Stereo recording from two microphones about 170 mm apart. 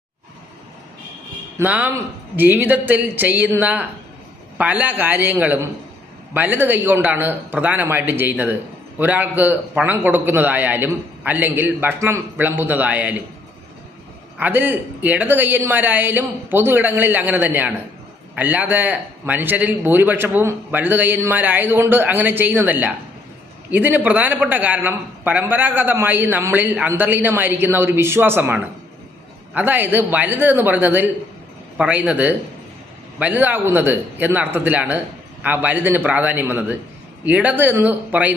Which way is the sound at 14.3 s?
10° right (ahead or behind).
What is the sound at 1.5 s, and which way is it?
A man's voice, 10° right (ahead or behind).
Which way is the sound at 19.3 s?
10° right (ahead or behind).